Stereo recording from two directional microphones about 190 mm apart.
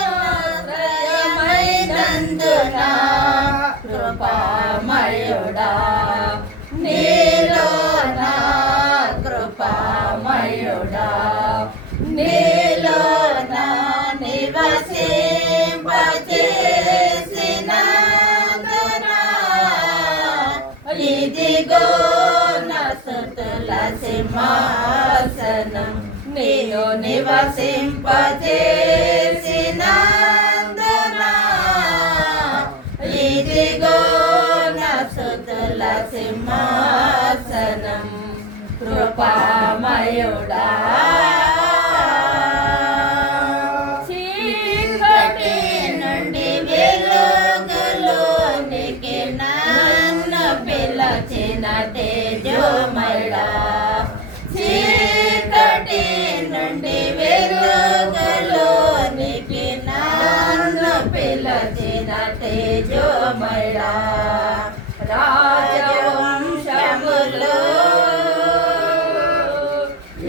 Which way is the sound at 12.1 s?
30° right (ahead or behind).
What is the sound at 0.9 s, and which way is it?
Singing, 25° right (ahead or behind).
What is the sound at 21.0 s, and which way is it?
Female singing, 30° right (ahead or behind).